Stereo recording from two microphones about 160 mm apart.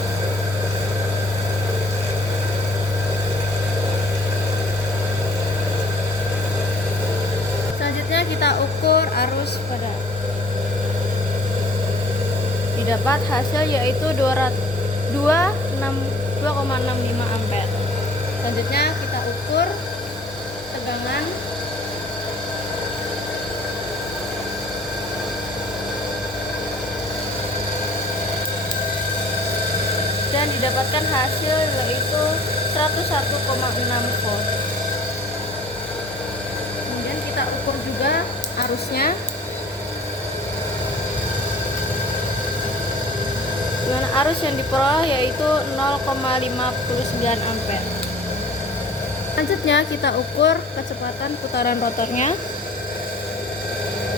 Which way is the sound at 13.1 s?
20° left (ahead or behind).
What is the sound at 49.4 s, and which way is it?
A woman's voice, 90° left.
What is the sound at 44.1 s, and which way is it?
A woman's voice, 30° left (ahead or behind).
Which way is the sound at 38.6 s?
70° left (ahead or behind).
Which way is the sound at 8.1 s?
90° left.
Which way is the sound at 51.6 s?
65° left (ahead or behind).